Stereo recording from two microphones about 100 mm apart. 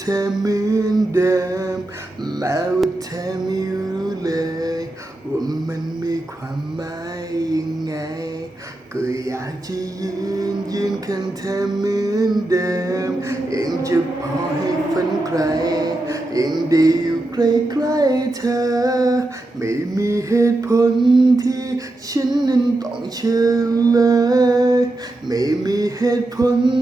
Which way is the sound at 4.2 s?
35° right (ahead or behind).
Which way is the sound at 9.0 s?
30° right (ahead or behind).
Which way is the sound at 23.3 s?
35° right (ahead or behind).